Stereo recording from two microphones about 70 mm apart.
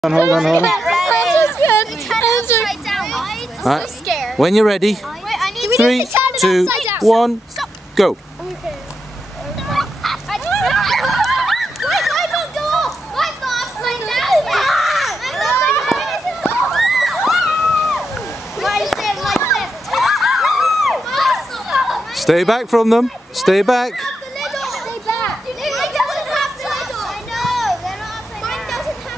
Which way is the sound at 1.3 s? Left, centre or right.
Left.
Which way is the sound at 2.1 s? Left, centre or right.
Centre.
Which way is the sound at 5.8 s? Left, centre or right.
Centre.